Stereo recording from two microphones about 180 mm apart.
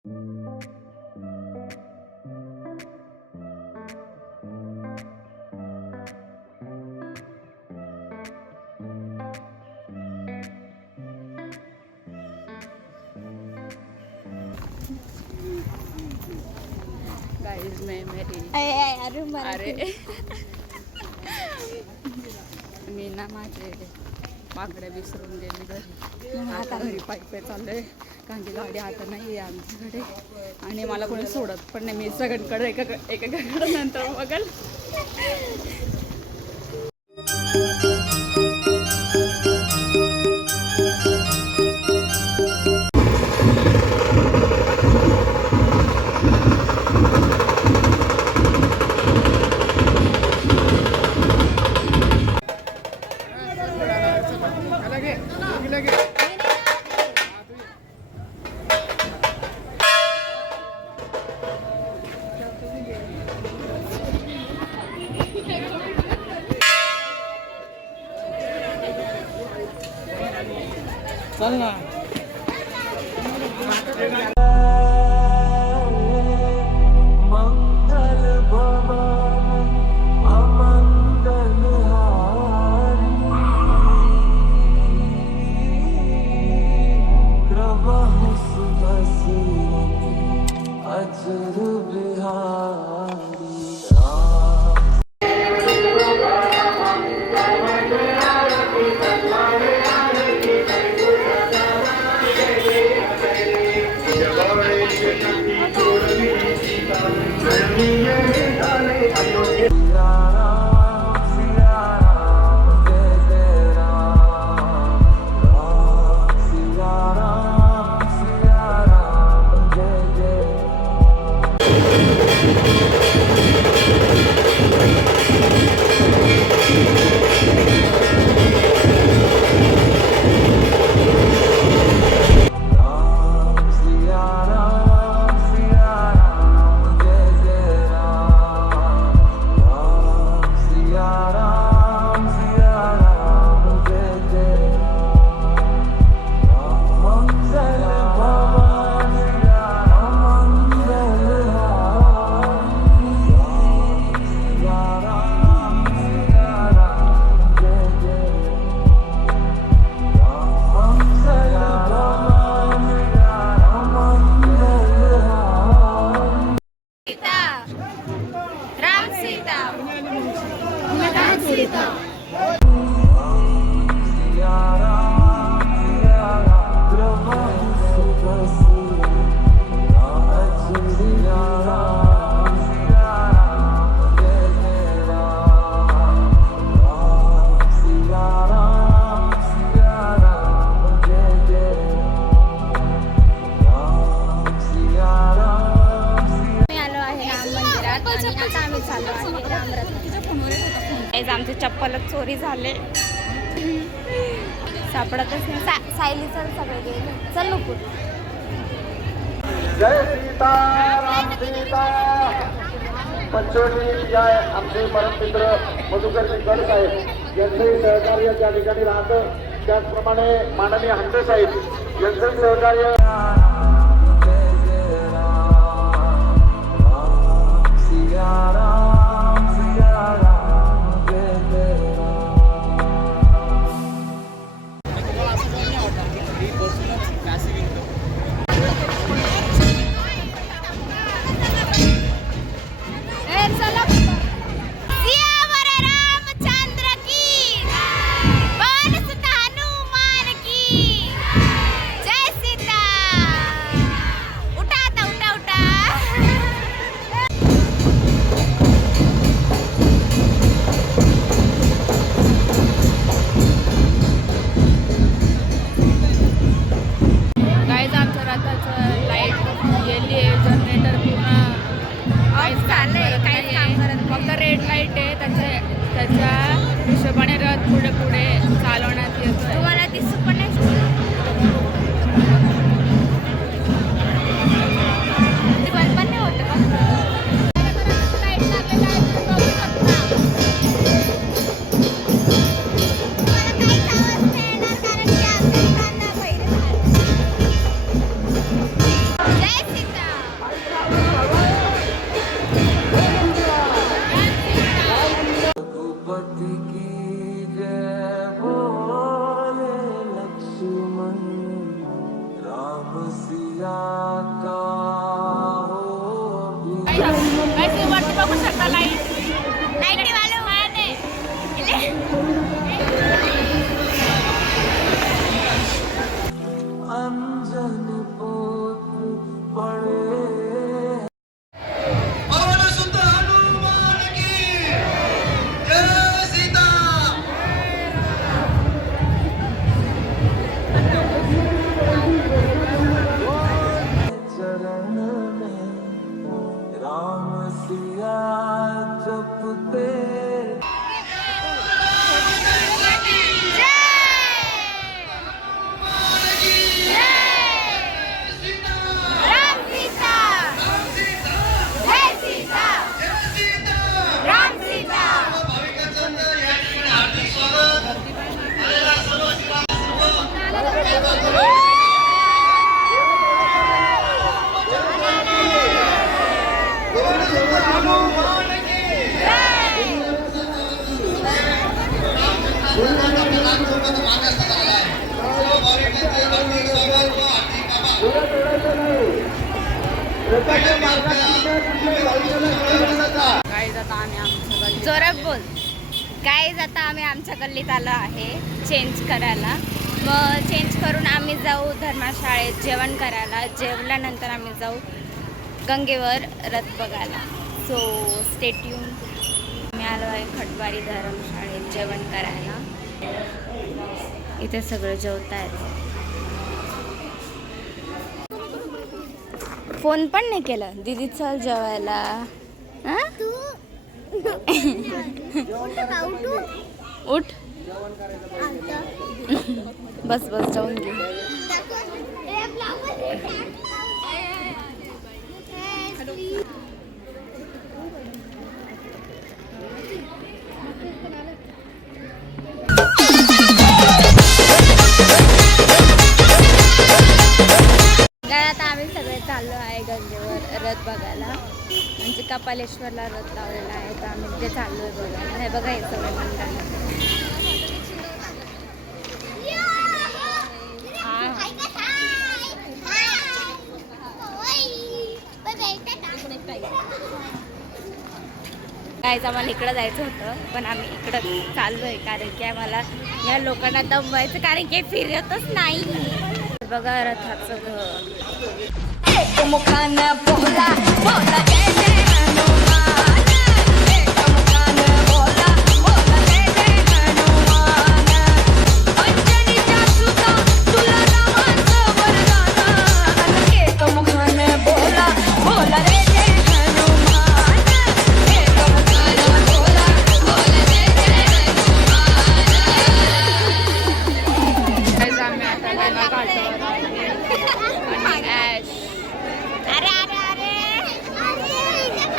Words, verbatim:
Guys मैं मेरी अरे मी ना माझे बाकडे विसरून गेले घरी. आता घरी पायी चाललोय कारण की गाडी आता नाही आहे आमच्याकडे आणि मला कोणी सोडत पण नाही. मी सगळ्यांकडे एका एकाकडे नंतर बघाल. चल ना. आमचे चप्पलच चोरी झाले, सापडतच नाही. सा, सायली चल सगळे गेले. चल नको. जय सीताराम. सीता पंचवटी या आमचे परममित्र मधुकर गड साहेब यांचे सहकार्य त्या ठिकाणी राहतं. त्याचप्रमाणे माननीय हंडे साहेब यांचे सहकार्य. गाईज आमच्या रथाचं लाईट गेली आहे, जनरेटर पूर्ण चाललंय, काहीच काम करत फक्त रेड लाईट आहे, त्याच्या त्याच्या हिशोबाने रथ पुढे पुढे चालवण्यात येतो. तुम्हाला दिसत पण नाही. जोरात बोल. गाईज आता आम्ही आमच्या गल्लीत आलो आहे चेंज करायला. मग चेंज करून आम्ही जाऊ धर्मशाळेत जेवण करायला. जेवल्यानंतर आम्ही जाऊ गंगेवर रथ बघायला. So stay tune. आम्ही आलो आहे खटवारी धर्मशाळेत जेवण करायला. इथे सगळं जेवत आहेत. फोन पण नाही केला. दीदी चल जेवायला. उठ बस बस जाऊन घे. आता आम्ही सगळे चाललो आहे गंगेवर रथ बघायला. म्हणजे कपालेश्वरला रथ लावलेला आहे, तर आम्ही तिथे चाललो आहे बघायला. हे बघा हे सगळे मंडळ. जायचं आम्हाला इकडं जायचं होतं, पण आम्ही इकडं चाललो आहे कारण की आम्हाला या लोकांना दमवायचं, कारण की फिरतच नाही. बघा रथाचं घर.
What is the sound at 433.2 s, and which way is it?
Children playing, 35° right (ahead or behind).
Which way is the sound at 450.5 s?
5° left (ahead or behind).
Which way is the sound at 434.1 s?
30° right (ahead or behind).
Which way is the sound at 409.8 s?
5° left (ahead or behind).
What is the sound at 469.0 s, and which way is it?
Speech, centre (ahead or behind).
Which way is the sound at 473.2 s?
20° right (ahead or behind).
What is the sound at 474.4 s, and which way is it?
Speech, 10° right (ahead or behind).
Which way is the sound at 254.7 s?
Centre (ahead or behind).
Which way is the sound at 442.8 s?
Centre (ahead or behind).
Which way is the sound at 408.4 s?
Centre (ahead or behind).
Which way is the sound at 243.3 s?
5° right (ahead or behind).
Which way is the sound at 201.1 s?
5° left (ahead or behind).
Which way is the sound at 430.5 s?
10° left (ahead or behind).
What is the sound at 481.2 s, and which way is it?
Music, centre (ahead or behind).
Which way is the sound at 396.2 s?
Centre (ahead or behind).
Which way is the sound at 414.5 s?
10° left (ahead or behind).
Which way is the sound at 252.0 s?
Centre (ahead or behind).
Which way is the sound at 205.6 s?
Centre (ahead or behind).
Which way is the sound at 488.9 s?
Centre (ahead or behind).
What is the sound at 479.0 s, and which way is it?
Music, centre (ahead or behind).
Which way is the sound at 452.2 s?
5° left (ahead or behind).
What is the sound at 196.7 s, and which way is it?
Children playing, 5° left (ahead or behind).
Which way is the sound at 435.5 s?
20° left (ahead or behind).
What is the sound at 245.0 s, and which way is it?
Child singing, centre (ahead or behind).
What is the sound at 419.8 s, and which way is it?
A woman's voice, 10° left (ahead or behind).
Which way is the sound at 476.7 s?
5° left (ahead or behind).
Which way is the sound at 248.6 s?
Centre (ahead or behind).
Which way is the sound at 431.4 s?
55° left (ahead or behind).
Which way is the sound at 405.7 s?
Centre (ahead or behind).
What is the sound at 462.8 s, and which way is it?
Children playing, 5° right (ahead or behind).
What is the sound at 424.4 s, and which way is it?
A woman's voice, centre (ahead or behind).